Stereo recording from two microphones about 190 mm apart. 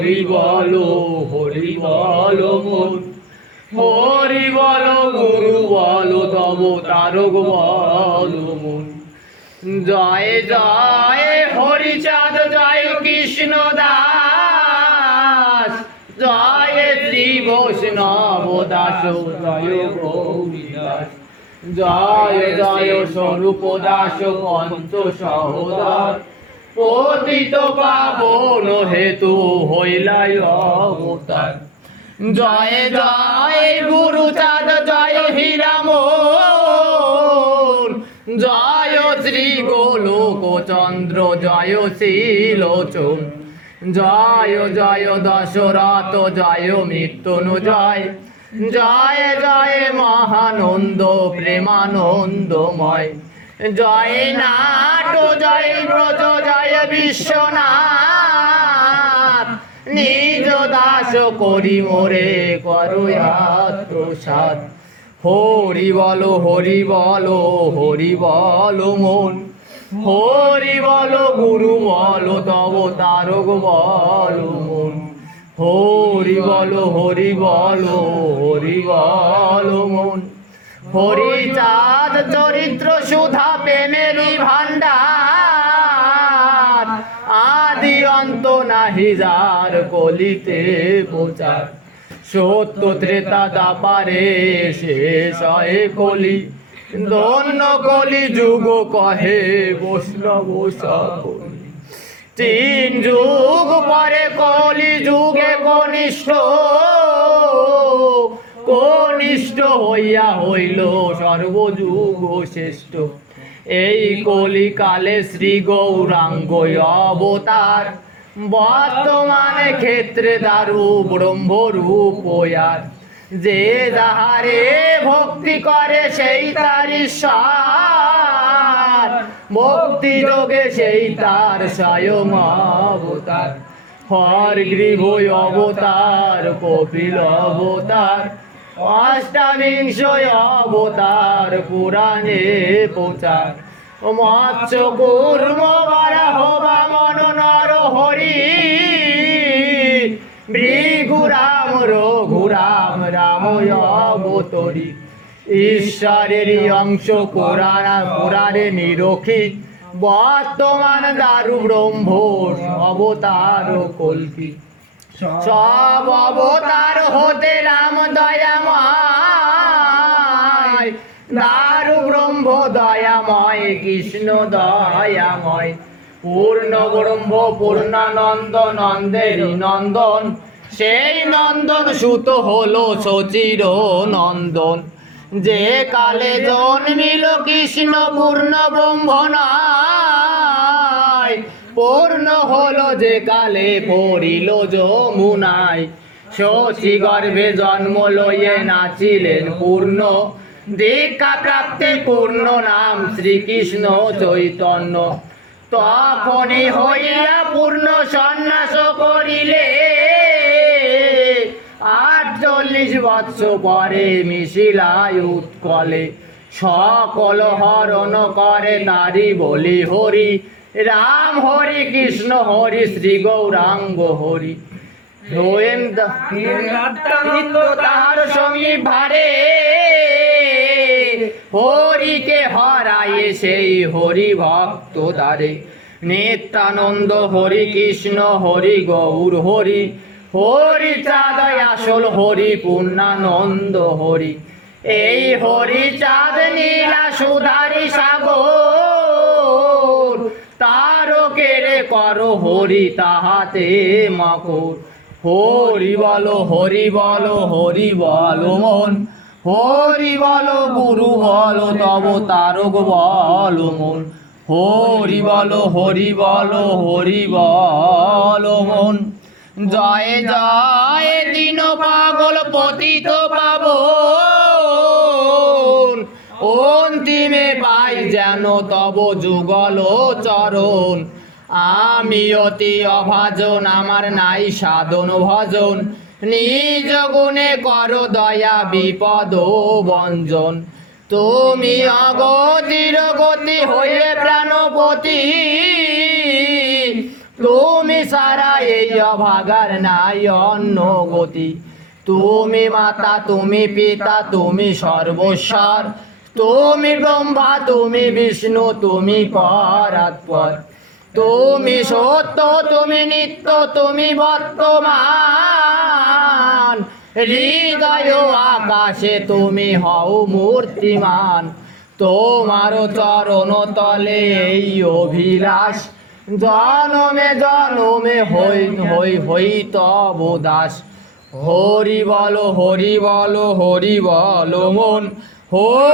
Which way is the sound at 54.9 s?
45° right (ahead or behind).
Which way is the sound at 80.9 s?
50° right (ahead or behind).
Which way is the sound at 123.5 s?
65° right (ahead or behind).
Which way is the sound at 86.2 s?
65° right (ahead or behind).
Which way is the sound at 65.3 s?
40° right (ahead or behind).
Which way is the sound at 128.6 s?
60° right (ahead or behind).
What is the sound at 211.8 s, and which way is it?
Male singing, 70° right (ahead or behind).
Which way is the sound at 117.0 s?
35° right (ahead or behind).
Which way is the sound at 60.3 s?
45° right (ahead or behind).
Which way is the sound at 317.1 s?
45° right (ahead or behind).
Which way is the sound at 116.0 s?
60° right (ahead or behind).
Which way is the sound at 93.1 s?
65° right (ahead or behind).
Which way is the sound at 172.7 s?
50° right (ahead or behind).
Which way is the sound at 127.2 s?
50° right (ahead or behind).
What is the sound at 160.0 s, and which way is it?
Speech, 45° right (ahead or behind).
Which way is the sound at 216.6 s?
65° right (ahead or behind).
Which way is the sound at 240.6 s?
70° right (ahead or behind).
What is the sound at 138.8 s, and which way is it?
Speech, 65° right (ahead or behind).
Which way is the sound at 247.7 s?
75° right (ahead or behind).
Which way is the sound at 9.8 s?
60° right (ahead or behind).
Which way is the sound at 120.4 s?
45° right (ahead or behind).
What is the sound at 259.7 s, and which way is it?
A man's voice, 40° right (ahead or behind).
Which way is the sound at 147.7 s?
60° right (ahead or behind).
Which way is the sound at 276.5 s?
50° right (ahead or behind).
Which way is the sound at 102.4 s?
65° right (ahead or behind).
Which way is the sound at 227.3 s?
75° right (ahead or behind).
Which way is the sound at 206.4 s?
75° right (ahead or behind).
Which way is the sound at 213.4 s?
55° right (ahead or behind).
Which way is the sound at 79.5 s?
40° right (ahead or behind).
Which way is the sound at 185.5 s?
35° right (ahead or behind).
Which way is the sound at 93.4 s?
50° right (ahead or behind).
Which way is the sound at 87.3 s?
45° right (ahead or behind).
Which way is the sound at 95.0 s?
50° right (ahead or behind).